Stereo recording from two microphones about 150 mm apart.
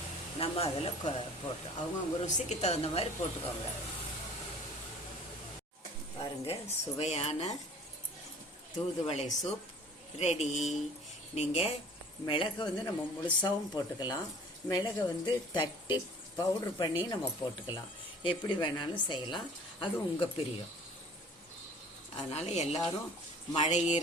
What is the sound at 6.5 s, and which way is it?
A woman's voice, 45° left (ahead or behind).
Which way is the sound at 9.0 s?
45° left (ahead or behind).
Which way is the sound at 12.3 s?
35° left (ahead or behind).